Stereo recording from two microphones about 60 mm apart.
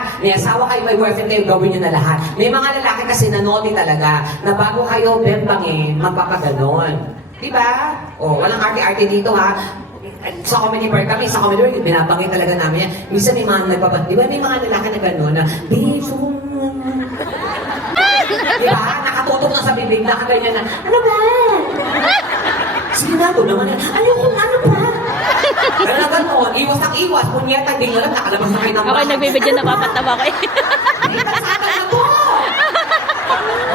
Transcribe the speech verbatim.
May asawa kayo, may boyfriend kayo, gawin nyo na lahat. May mga lalaki kasi na naughty talaga, na bago kayo bembangin, magpapaganon. Diba? O, walang arte-arte dito ha. Sa comedy bar kami, sa comedy bar, binabangin talaga namin yan. Minsan may mga nagpapag... Diba may mga lalaki na gano'n na, babe, so... Diba? Nakatutok na sa bibig, nakaganyan na, ano ba? Sige na, doon naman yan. Ayoko, ano ba? Pero na gano'n, iwas ang iwas, punyetang din lang, nakalabas na kayo ng bahay. Okay, nagbibidyo, napapatawa ko eh.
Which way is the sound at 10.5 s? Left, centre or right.
Right.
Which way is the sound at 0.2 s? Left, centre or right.
Right.